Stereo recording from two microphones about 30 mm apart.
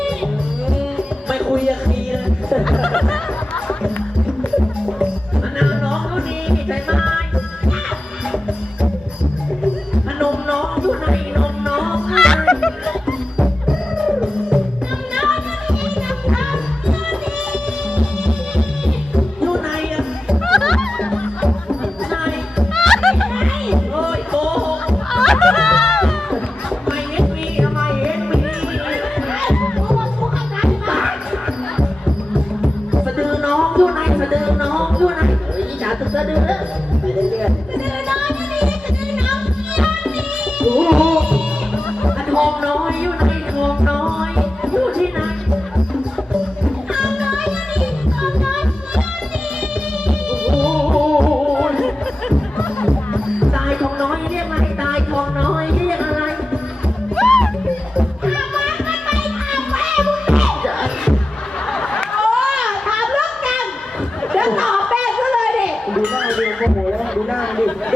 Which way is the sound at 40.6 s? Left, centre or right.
Right.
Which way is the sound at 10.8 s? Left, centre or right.
Right.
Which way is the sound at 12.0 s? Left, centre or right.
Centre.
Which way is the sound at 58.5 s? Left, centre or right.
Right.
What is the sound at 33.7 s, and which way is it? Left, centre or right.
Music, right.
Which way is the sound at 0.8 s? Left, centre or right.
Right.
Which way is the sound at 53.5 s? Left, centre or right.
Right.